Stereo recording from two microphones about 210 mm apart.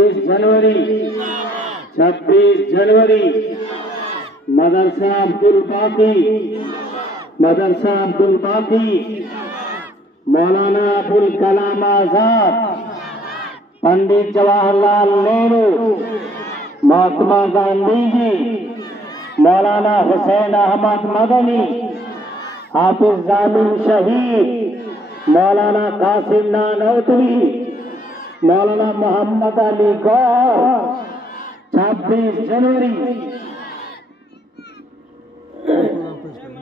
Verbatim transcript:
जनवरी छब्बीस जनवरी मदरसा अब्दुल बाकी मदरसा अब्दुल बाकी मौलाना अबुल कलाम आजाद पंडित जवाहरलाल नेहरू महात्मा गांधी जी मौलाना हुसैन अहमद मदनी हाफिज जामिन शहीद मौलाना कासिम नानौतवी मौलाना मोहम्मद अली गौर छब्बीस जनवरी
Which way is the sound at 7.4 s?
50° left (ahead or behind).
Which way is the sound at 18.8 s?
20° left (ahead or behind).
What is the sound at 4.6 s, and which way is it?
A man's voice, 50° left (ahead or behind).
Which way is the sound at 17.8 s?
5° left (ahead or behind).